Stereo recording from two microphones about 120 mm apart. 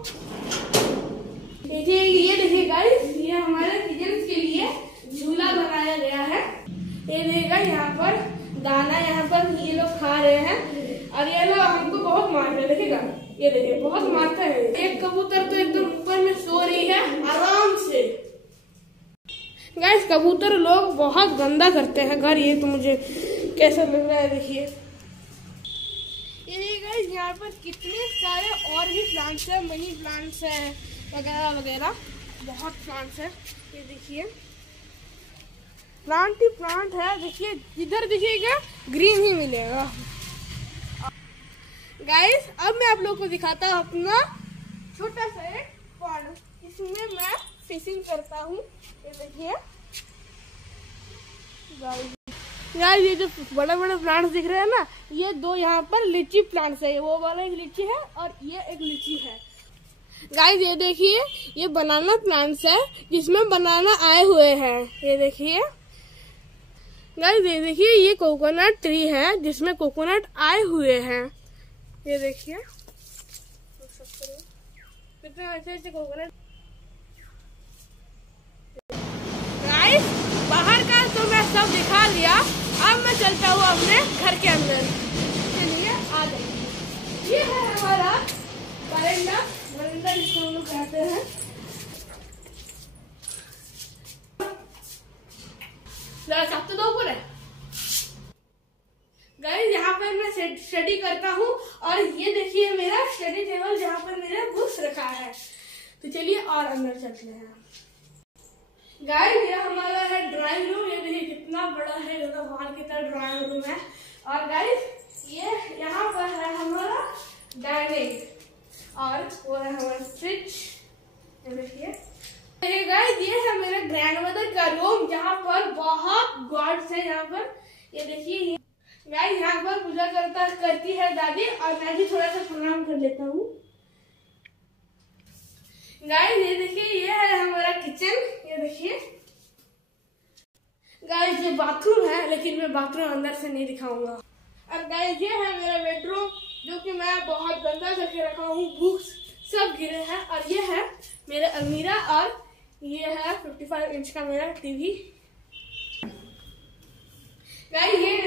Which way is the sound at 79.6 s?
20° left (ahead or behind).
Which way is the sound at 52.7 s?
15° right (ahead or behind).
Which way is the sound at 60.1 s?
20° right (ahead or behind).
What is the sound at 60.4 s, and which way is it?
A woman's voice, 35° right (ahead or behind).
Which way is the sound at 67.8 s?
5° right (ahead or behind).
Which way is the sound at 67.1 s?
10° right (ahead or behind).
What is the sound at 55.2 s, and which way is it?
A woman's voice, 45° right (ahead or behind).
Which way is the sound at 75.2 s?
30° left (ahead or behind).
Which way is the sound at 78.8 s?
Centre (ahead or behind).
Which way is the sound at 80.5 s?
15° left (ahead or behind).